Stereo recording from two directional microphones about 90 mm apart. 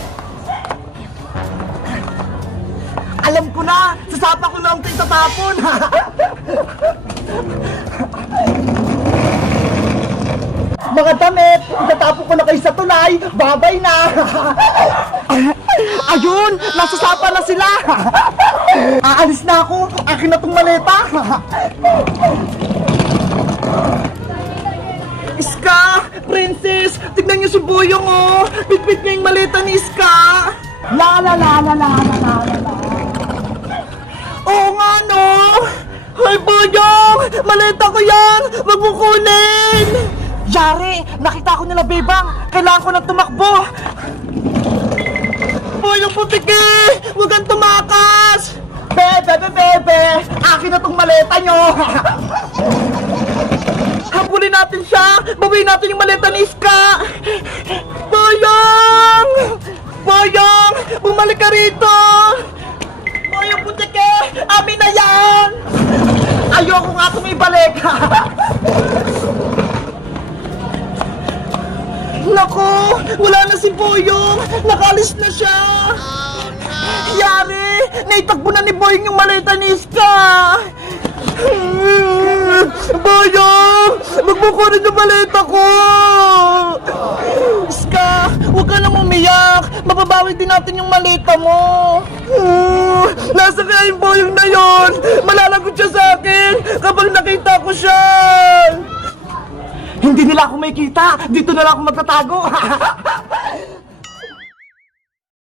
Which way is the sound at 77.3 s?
15° right (ahead or behind).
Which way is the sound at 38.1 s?
40° right (ahead or behind).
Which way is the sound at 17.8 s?
30° right (ahead or behind).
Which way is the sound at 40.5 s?
40° right (ahead or behind).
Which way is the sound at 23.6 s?
35° left (ahead or behind).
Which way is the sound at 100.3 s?
15° right (ahead or behind).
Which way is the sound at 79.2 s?
25° right (ahead or behind).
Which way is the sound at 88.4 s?
35° right (ahead or behind).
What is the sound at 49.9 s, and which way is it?
Speech, 30° right (ahead or behind).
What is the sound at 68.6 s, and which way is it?
Mechanisms, 35° left (ahead or behind).